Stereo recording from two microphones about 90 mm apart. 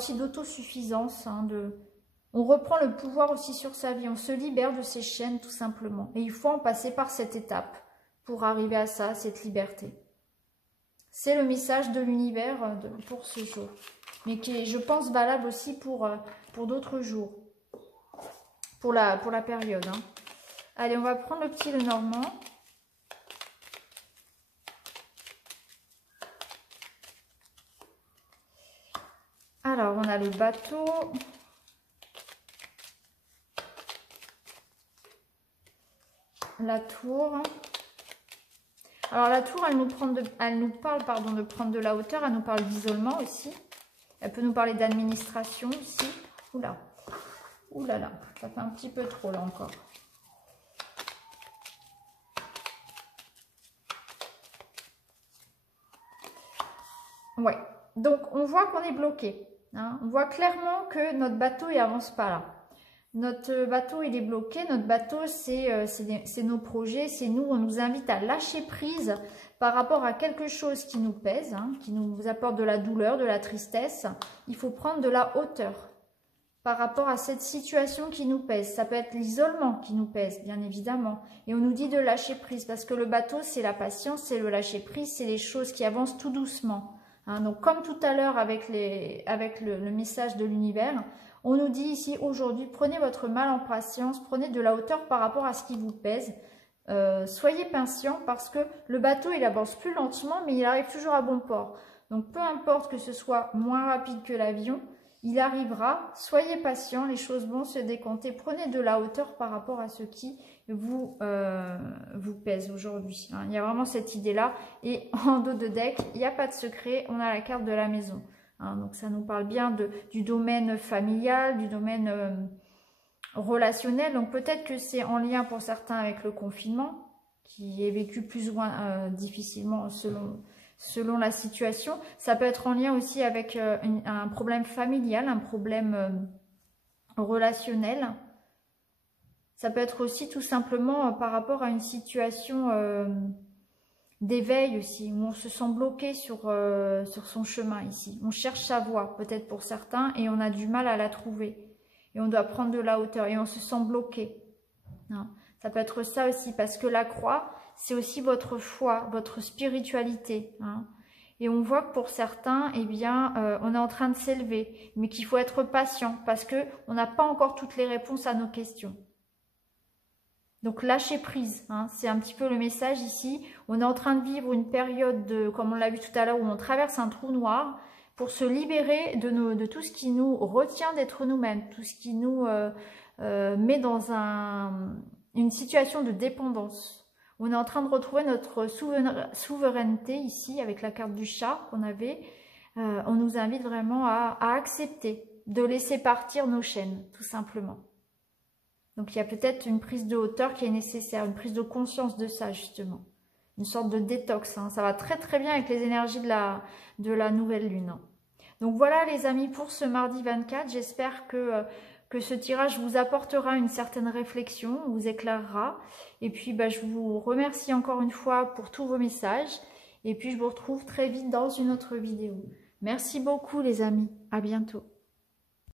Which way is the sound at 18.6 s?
45° right (ahead or behind).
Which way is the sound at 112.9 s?
10° right (ahead or behind).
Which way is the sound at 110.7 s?
15° right (ahead or behind).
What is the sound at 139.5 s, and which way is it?
A woman's voice, 20° right (ahead or behind).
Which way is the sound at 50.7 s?
5° left (ahead or behind).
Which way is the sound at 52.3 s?
Centre (ahead or behind).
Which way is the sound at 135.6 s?
20° right (ahead or behind).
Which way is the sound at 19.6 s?
10° right (ahead or behind).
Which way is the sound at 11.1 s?
40° right (ahead or behind).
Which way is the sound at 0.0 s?
35° right (ahead or behind).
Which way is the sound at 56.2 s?
10° left (ahead or behind).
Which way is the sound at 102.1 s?
45° right (ahead or behind).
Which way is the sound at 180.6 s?
15° right (ahead or behind).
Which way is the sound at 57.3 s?
35° right (ahead or behind).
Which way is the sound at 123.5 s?
20° right (ahead or behind).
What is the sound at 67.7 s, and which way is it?
A woman's voice, 25° right (ahead or behind).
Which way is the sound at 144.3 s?
20° right (ahead or behind).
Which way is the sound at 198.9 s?
15° right (ahead or behind).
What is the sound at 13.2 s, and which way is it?
A woman's voice, 60° right (ahead or behind).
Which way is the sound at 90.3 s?
35° right (ahead or behind).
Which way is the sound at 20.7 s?
25° right (ahead or behind).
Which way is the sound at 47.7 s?
45° right (ahead or behind).